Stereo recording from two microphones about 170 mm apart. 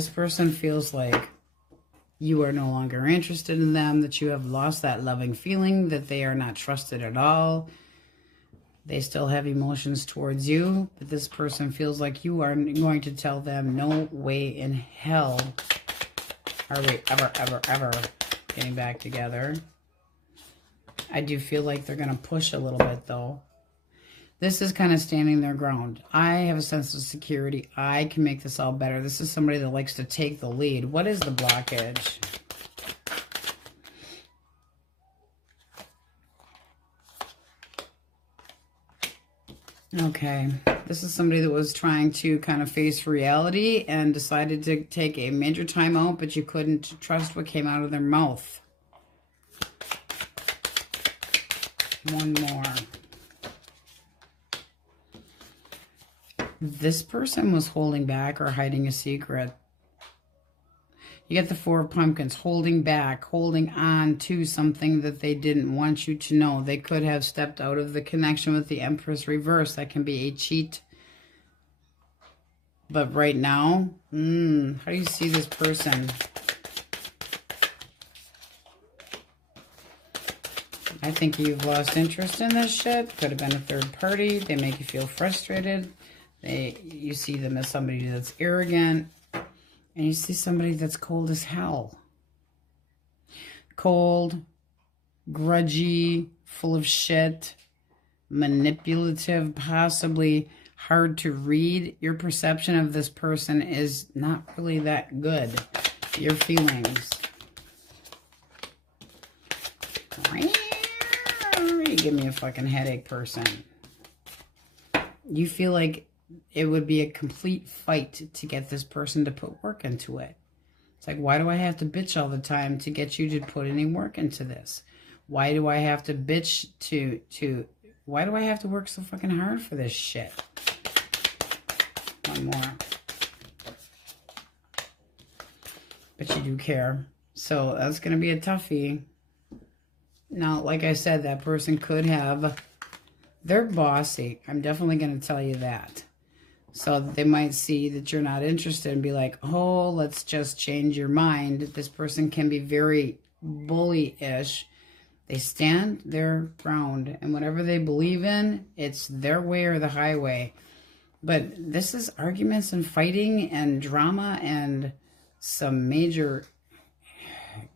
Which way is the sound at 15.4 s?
30° left (ahead or behind).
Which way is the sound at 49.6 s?
40° left (ahead or behind).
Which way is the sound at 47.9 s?
55° left (ahead or behind).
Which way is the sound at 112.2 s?
55° left (ahead or behind).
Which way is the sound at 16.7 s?
40° left (ahead or behind).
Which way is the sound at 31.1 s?
35° left (ahead or behind).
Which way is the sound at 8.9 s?
50° left (ahead or behind).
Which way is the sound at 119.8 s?
55° left (ahead or behind).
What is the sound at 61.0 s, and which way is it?
Speech, 55° left (ahead or behind).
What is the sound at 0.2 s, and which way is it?
Speech, 55° left (ahead or behind).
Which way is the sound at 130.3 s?
35° left (ahead or behind).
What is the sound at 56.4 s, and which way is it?
Speech, 50° left (ahead or behind).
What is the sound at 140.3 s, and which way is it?
Speech, 55° left (ahead or behind).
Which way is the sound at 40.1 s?
55° left (ahead or behind).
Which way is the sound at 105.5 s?
35° left (ahead or behind).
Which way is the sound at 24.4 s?
55° left (ahead or behind).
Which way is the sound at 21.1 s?
60° left (ahead or behind).